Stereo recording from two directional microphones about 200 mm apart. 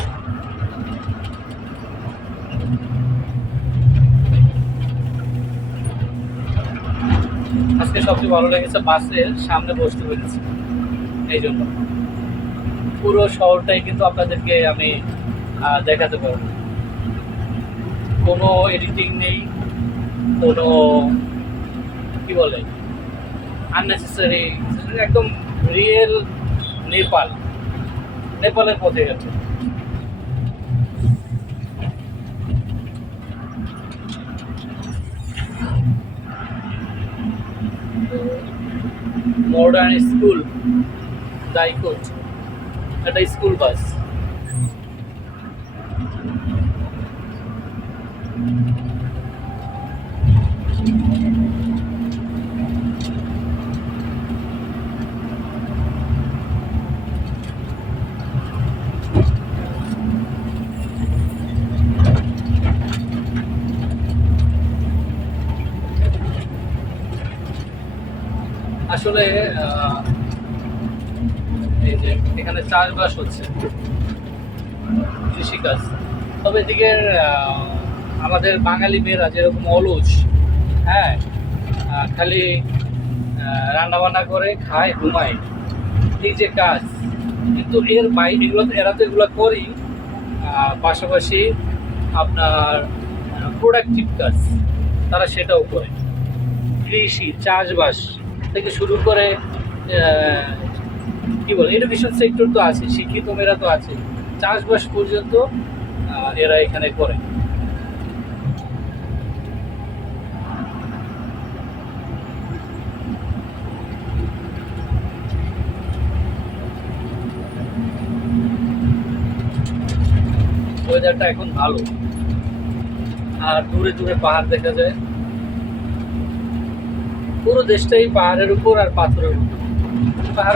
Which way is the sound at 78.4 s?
15° left (ahead or behind).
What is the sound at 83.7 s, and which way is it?
Speech, 15° left (ahead or behind).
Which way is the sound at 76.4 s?
15° left (ahead or behind).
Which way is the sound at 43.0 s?
15° left (ahead or behind).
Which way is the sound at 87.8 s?
15° left (ahead or behind).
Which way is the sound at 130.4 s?
15° left (ahead or behind).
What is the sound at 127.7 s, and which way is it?
Speech, 10° left (ahead or behind).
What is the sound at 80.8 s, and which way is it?
Speech, 15° left (ahead or behind).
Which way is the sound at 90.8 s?
15° left (ahead or behind).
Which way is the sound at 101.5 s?
15° left (ahead or behind).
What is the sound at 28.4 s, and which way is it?
Speech, 15° left (ahead or behind).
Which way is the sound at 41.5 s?
15° left (ahead or behind).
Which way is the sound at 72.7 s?
10° left (ahead or behind).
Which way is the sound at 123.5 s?
10° left (ahead or behind).